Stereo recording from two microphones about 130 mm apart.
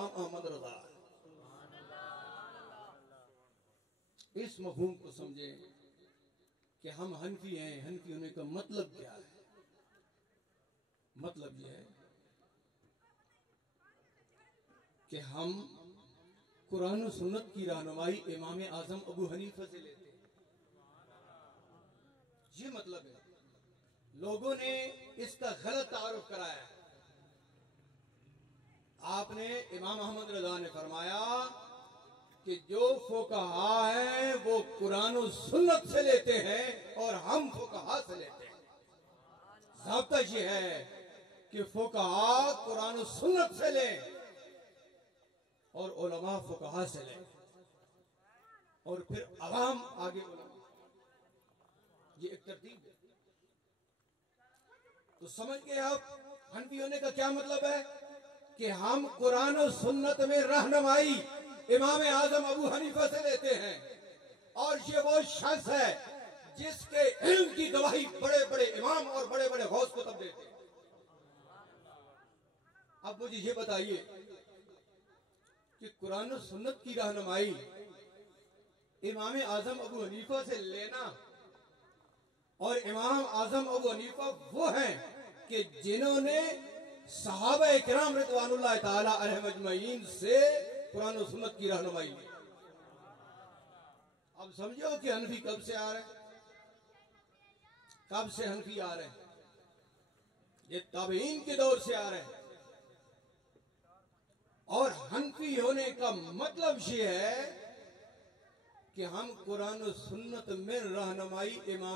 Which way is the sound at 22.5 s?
5° left (ahead or behind).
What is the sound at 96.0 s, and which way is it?
Music, 5° left (ahead or behind).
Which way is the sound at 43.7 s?
5° left (ahead or behind).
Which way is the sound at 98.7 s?
5° left (ahead or behind).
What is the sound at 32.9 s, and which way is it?
Speech, 5° left (ahead or behind).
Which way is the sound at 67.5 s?
Centre (ahead or behind).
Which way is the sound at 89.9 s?
5° left (ahead or behind).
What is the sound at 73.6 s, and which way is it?
Speech, 5° left (ahead or behind).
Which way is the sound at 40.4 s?
Centre (ahead or behind).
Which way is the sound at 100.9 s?
5° left (ahead or behind).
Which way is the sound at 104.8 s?
5° left (ahead or behind).